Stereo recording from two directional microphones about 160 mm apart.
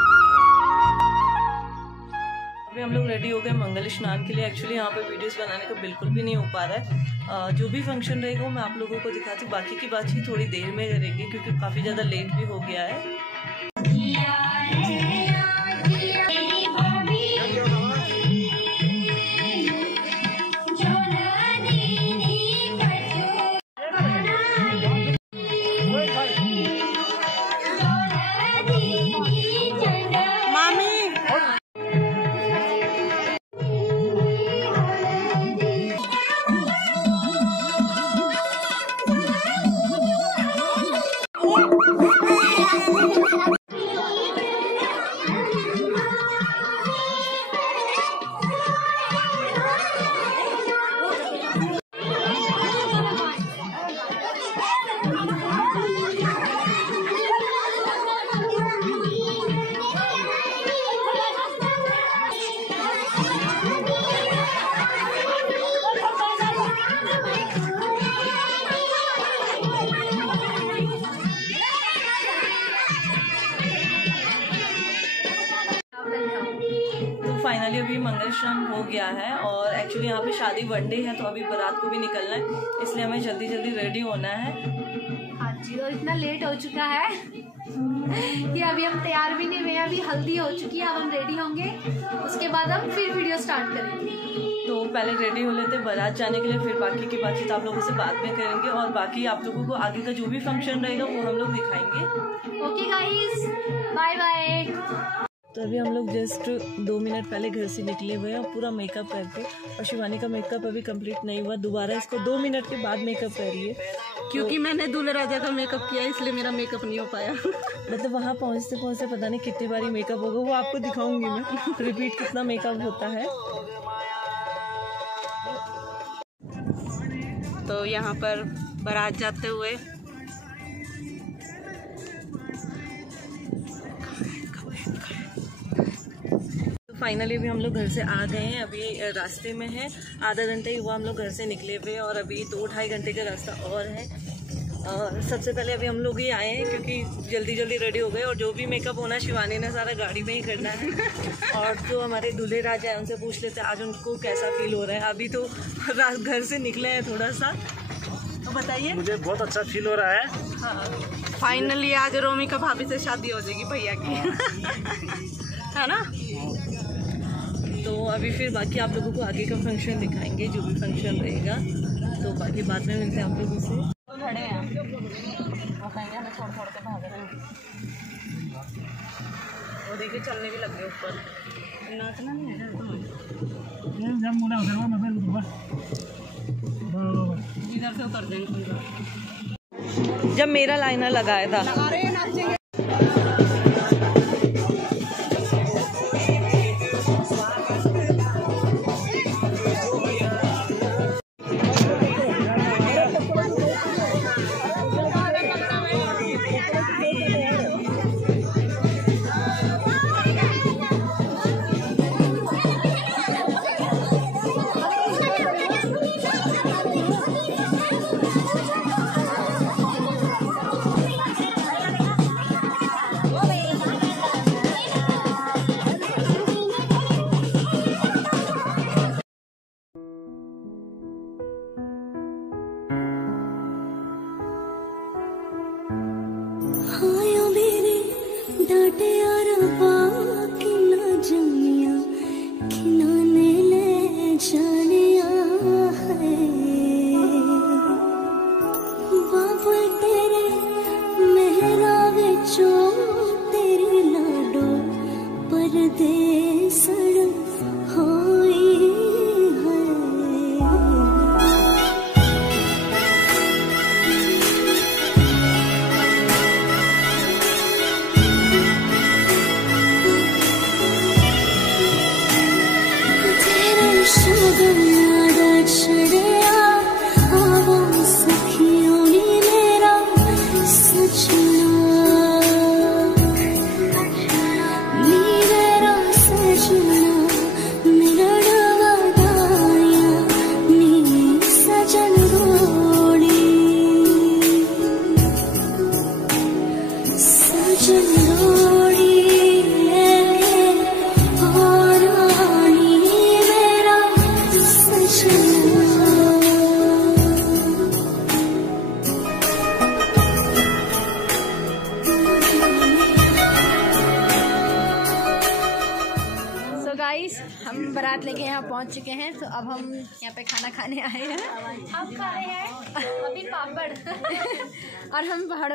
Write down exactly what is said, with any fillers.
अभी हम लोग रेडी हो गए मंगल स्नान के लिए। एक्चुअली यहाँ पे वीडियोस बनाने का बिल्कुल भी नहीं हो पा रहा है। जो भी फंक्शन रहेगा वो मैं आप लोगों को दिखाती हूँ। बाकी की बातचीत थोड़ी देर में करेंगे क्योंकि काफ़ी ज़्यादा लेट भी हो गया है। फाइनली अभी मंगल स्नान हो गया है और एक्चुअली यहाँ पे शादी वन डे है तो अभी बारात को भी निकलना है, इसलिए हमें जल्दी जल्दी रेडी होना है। हाँ जी, और इतना लेट हो चुका है कि अभी हम तैयार भी नहीं हुए। अभी हल्दी हो चुकी है, अब हम रेडी होंगे, उसके बाद हम फिर वीडियो स्टार्ट करेंगे। तो पहले रेडी हो लेते बारात जाने के लिए, फिर बाकी की बातचीत आप लोगों से बाद में करेंगे और बाकी आप लोगों को आगे का जो भी फंक्शन रहेगा वो हम लोग दिखाएंगे। Okay guys, bye bye. तो अभी हम लोग जस्ट दो मिनट पहले घर से निकले हुए हैं पूरा मेकअप करके, और शिवानी का मेकअप अभी कंप्लीट नहीं हुआ, दोबारा इसको दो मिनट के बाद मेकअप कर रही है क्योंकि तो, मैंने दूल्हे राजा का मेकअप किया इसलिए मेरा मेकअप नहीं हो पाया। मतलब वहाँ पहुँचते पहुँचते पता नहीं कितनी बारी मेकअप होगा, वो आपको दिखाऊंगी मैं रिपीट कितना मेकअप होता है। तो यहाँ पर बारात जाते हुए फाइनली अभी हम लोग घर से आ गए हैं, अभी रास्ते में हैं, आधा घंटा ही हुआ हम लोग घर से निकले हुए और अभी दो ढाई घंटे का रास्ता और है। और सबसे पहले अभी हम लोग ही आए हैं क्योंकि जल्दी जल्दी रेडी हो गए और जो भी मेकअप होना शिवानी ने सारा गाड़ी में ही करना है। और जो हमारे दूल्हे राजा हैं उनसे पूछ लेते हैं आज उनको कैसा फील हो रहा है। अभी तो घर से निकले हैं थोड़ा सा, तो बताइए। मुझे बहुत अच्छा फील हो रहा है। हाँ, फाइनली आज रोमी का भाभी से शादी हो जाएगी भैया की है ना। तो अभी फिर बाकी आप लोगों को आगे का फंक्शन दिखाएंगे, जो भी फंक्शन रहेगा, तो बाकी बाद में मिलते हैं आप लोगों से। तो खड़े हैं वो कहेंगे हमें छोड़ छोड़ के भाग रहे हैं, वो देखिए चलने भी लग गए ऊपर। Nah, kenapa nih ada itu? Ini jam muda observa masa itu bah. Bah. इधर से उतर जाएंगे। जब मेरा लाइनर लगाया था। लगा रहे हैं नाचेंगे। डाटे अरबा किना जमिया किना ने ले जानिया है बाबा तेरे मेहरा विचो तेरे लाडो परदेसड़ होई है हम बारात लेके यहाँ पहुँच चुके हैं, तो अब हम यहाँ पे खाना खाने आए हैं। हम खा रहे हैं अभी पापड़ और हम पहाड़ों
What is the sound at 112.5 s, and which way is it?
Speech, 15° left (ahead or behind).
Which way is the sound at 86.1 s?
10° right (ahead or behind).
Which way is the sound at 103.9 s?
20° right (ahead or behind).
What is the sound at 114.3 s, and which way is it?
Speech, 10° left (ahead or behind).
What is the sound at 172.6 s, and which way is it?
Speech, 10° left (ahead or behind).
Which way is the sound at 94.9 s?
5° left (ahead or behind).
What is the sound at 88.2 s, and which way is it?
Speech, 15° right (ahead or behind).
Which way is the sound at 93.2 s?
20° right (ahead or behind).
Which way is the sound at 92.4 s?
20° right (ahead or behind).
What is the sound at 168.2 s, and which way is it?
Speech, 5° left (ahead or behind).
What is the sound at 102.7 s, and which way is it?
Child singing, 25° right (ahead or behind).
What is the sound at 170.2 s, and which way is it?
Speech, 5° left (ahead or behind).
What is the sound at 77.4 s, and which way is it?
Speech, 10° left (ahead or behind).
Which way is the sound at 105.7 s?
10° left (ahead or behind).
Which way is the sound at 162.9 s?
10° right (ahead or behind).